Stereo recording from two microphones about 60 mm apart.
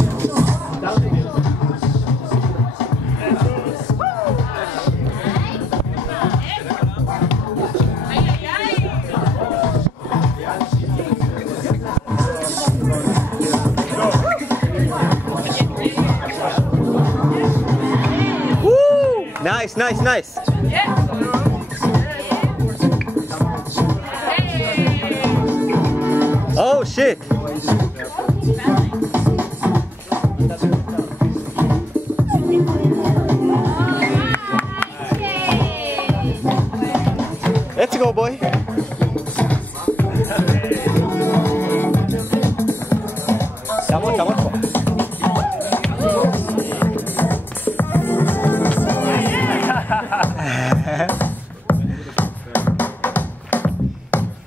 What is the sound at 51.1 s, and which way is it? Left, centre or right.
Music, left.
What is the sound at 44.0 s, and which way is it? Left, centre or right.
Music, left.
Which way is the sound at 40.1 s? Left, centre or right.
Left.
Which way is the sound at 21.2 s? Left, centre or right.
Right.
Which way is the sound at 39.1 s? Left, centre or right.
Left.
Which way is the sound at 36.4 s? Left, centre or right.
Right.